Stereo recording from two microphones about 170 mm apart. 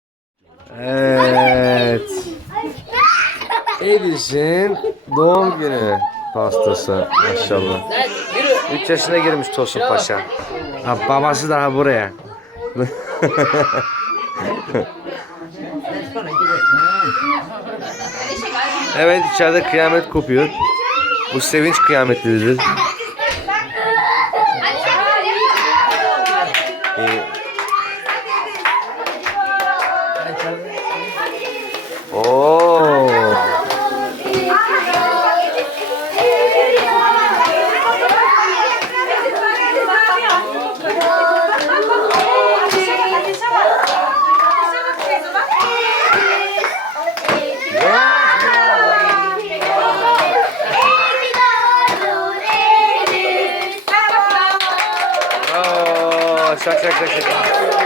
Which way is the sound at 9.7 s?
Centre (ahead or behind).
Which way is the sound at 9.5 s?
30° left (ahead or behind).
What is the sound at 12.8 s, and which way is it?
A man's voice, 20° left (ahead or behind).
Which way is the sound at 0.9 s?
15° left (ahead or behind).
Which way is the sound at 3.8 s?
30° left (ahead or behind).